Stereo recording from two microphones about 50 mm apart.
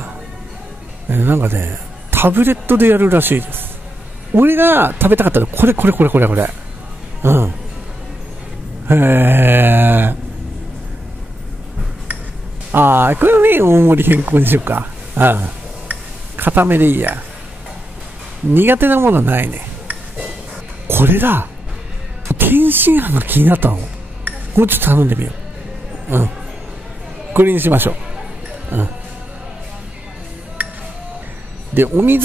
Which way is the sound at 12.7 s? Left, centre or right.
Right.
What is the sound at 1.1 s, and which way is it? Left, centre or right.
A man's voice, right.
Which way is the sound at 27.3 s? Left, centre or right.
Right.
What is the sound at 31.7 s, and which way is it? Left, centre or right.
Speech, right.